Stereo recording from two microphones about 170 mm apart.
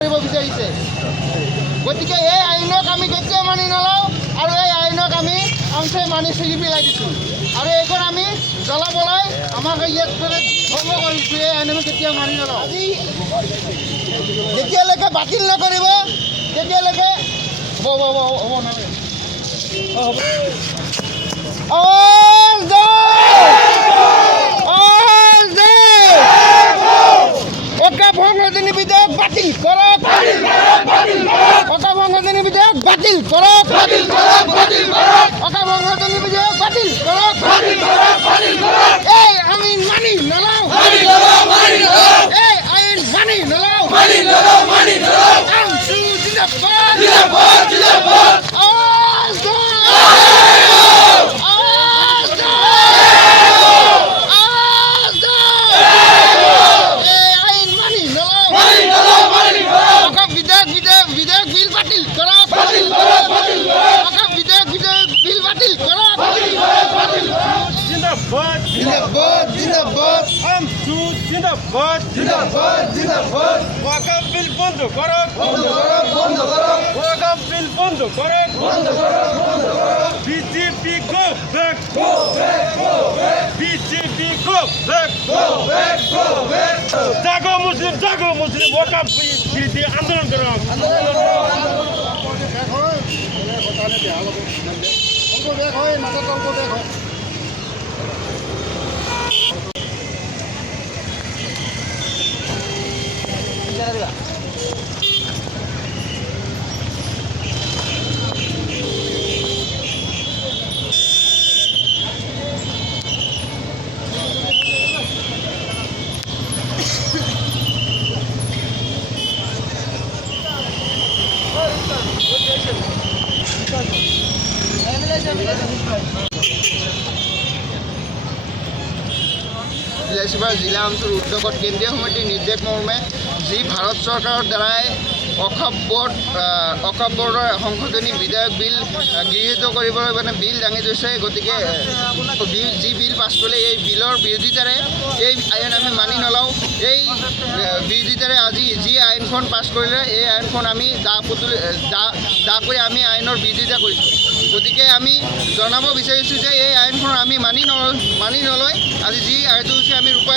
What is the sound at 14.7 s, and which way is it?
Speech, 25° right (ahead or behind).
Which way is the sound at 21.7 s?
30° right (ahead or behind).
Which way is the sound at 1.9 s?
5° right (ahead or behind).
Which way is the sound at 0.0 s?
Centre (ahead or behind).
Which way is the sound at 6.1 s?
Centre (ahead or behind).